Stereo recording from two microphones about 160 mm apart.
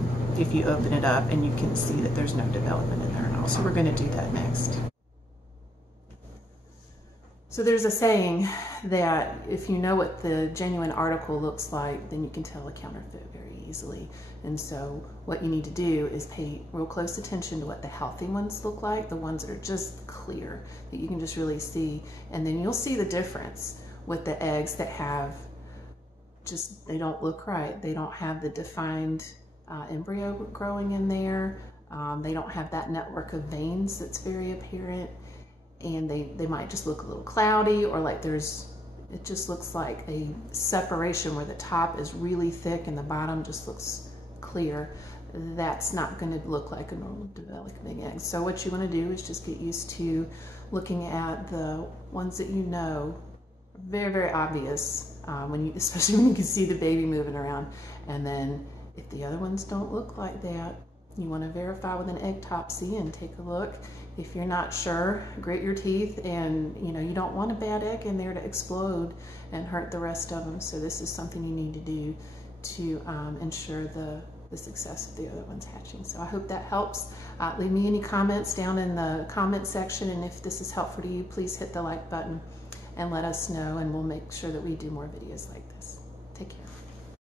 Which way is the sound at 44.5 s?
20° left (ahead or behind).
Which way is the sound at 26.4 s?
20° left (ahead or behind).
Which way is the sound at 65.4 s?
20° left (ahead or behind).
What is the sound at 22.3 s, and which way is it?
A woman's voice, 20° left (ahead or behind).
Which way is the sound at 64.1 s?
20° left (ahead or behind).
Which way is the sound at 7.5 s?
15° left (ahead or behind).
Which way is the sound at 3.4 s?
10° left (ahead or behind).